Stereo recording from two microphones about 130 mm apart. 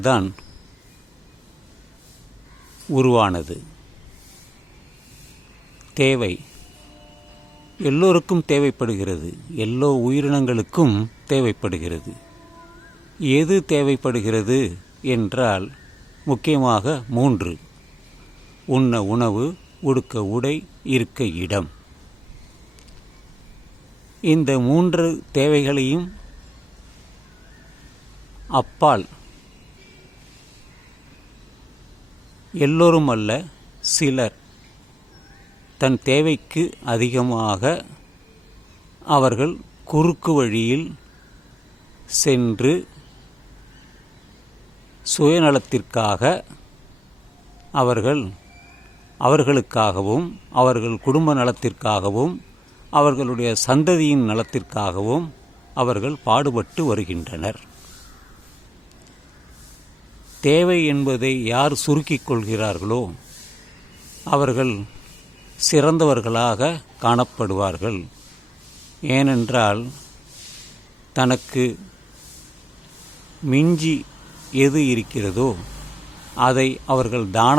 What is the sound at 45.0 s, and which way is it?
Speech, 5° left (ahead or behind).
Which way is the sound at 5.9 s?
10° left (ahead or behind).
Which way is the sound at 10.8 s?
15° right (ahead or behind).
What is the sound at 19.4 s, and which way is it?
Speech, centre (ahead or behind).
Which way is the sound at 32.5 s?
10° left (ahead or behind).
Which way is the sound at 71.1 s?
10° left (ahead or behind).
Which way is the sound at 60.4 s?
10° left (ahead or behind).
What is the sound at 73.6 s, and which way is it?
A man's voice, 5° left (ahead or behind).